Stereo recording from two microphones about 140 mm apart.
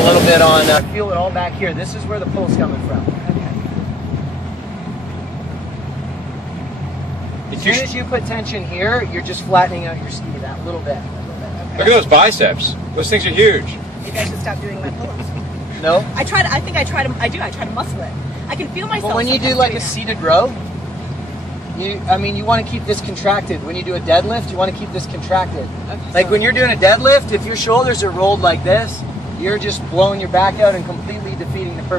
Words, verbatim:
A little bit on, uh, feel it all back here. This is where the pull's coming from. Okay. As soon as you put tension here, you're just flattening out your ski that little bit. A little bit. Okay. Look at those biceps. Those things are huge. Maybe I should stop doing my pull-ups. No? I try to, I think I try to, I do, I try to muscle it. I can feel myself. But when you do like a that. seated row, you, I mean, you want to keep this contracted. When you do a deadlift, you want to keep this contracted. Okay, like so when you're doing a deadlift, if your shoulders are rolled like this, you're just blowing your back out and completely defeating the purpose.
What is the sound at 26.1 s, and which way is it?
Speech, 20° left (ahead or behind).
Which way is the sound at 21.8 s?
10° left (ahead or behind).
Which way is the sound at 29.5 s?
10° left (ahead or behind).